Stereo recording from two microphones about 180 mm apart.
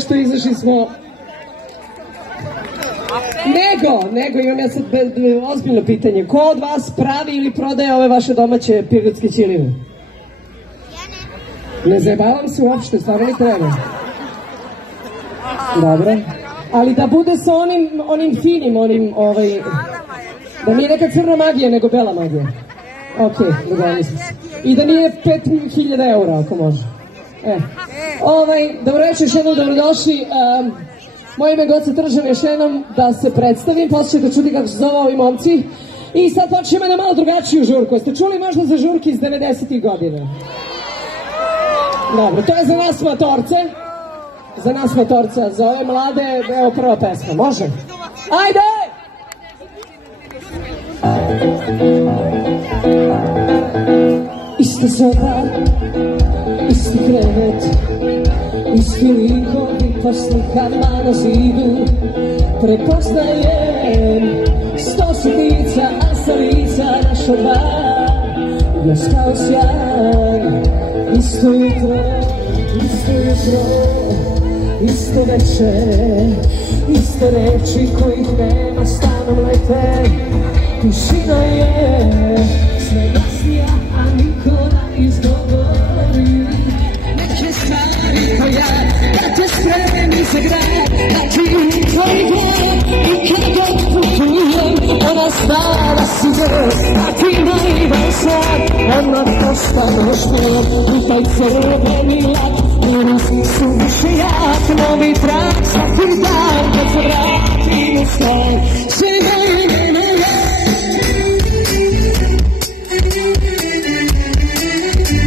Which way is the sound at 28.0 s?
5° right (ahead or behind).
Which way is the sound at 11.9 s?
70° right (ahead or behind).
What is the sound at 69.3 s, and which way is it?
Music, 25° right (ahead or behind).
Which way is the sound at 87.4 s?
65° right (ahead or behind).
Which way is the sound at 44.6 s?
25° right (ahead or behind).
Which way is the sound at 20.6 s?
15° right (ahead or behind).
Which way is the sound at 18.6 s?
35° right (ahead or behind).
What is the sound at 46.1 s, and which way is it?
A man's voice, 25° right (ahead or behind).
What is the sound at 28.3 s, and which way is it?
A man's voice, 15° right (ahead or behind).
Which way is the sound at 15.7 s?
15° right (ahead or behind).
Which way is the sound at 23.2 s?
15° right (ahead or behind).